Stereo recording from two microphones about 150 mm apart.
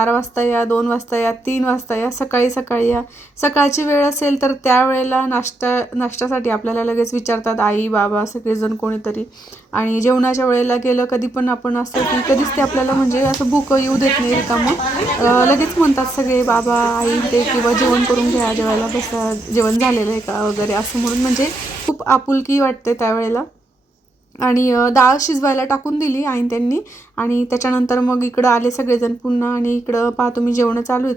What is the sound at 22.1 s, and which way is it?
Speech, 20° left (ahead or behind).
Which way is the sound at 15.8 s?
15° left (ahead or behind).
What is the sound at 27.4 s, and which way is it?
Speech, 20° left (ahead or behind).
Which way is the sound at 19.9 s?
10° left (ahead or behind).